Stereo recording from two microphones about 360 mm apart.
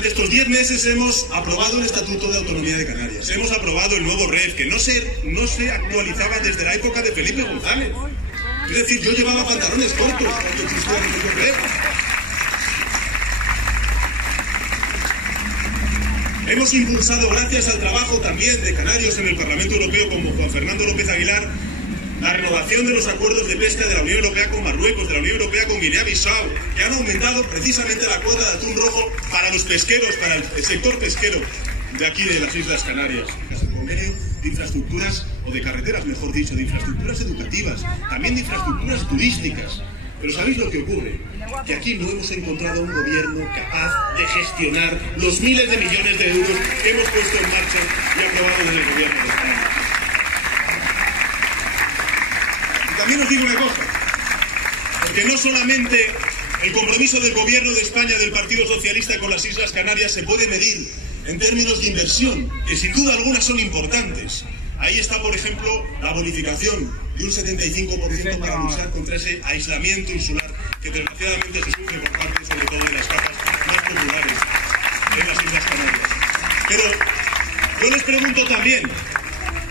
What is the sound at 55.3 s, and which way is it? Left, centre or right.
A man's voice, right.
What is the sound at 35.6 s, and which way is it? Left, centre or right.
A man's voice, right.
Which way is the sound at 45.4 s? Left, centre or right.
Right.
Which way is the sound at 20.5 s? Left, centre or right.
Right.